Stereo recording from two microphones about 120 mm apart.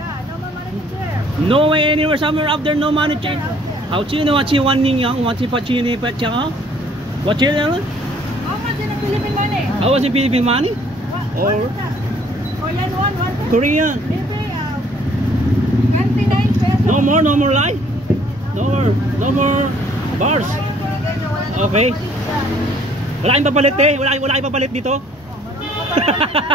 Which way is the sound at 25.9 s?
55° right (ahead or behind).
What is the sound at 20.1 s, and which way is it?
Speech, 75° right (ahead or behind).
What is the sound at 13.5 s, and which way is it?
Speech, 90° right.